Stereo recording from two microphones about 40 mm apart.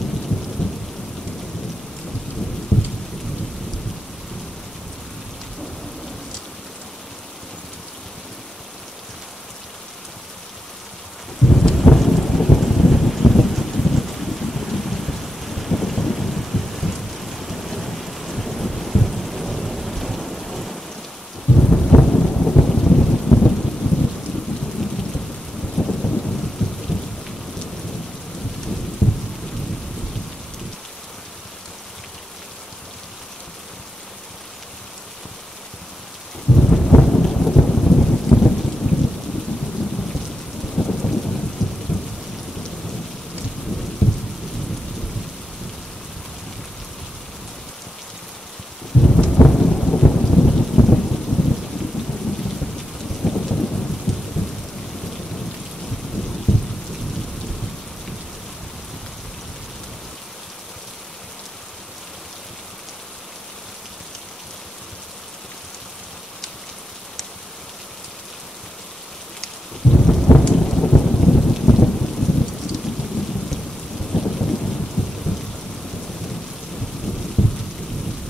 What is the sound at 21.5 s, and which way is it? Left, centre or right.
Thunder, centre.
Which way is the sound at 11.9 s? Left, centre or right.
Centre.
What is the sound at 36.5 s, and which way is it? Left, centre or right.
Thunder, left.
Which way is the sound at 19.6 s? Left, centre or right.
Centre.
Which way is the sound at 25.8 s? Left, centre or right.
Centre.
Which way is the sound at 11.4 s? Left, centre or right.
Centre.